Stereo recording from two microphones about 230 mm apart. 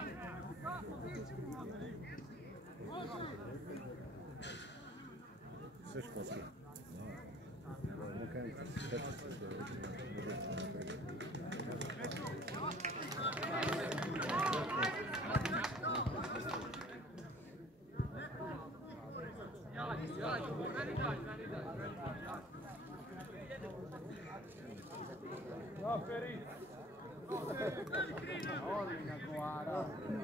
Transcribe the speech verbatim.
Sve školski. Ja, Feri!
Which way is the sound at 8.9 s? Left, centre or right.
Right.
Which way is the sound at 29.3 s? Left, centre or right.
Centre.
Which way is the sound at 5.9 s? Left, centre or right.
Right.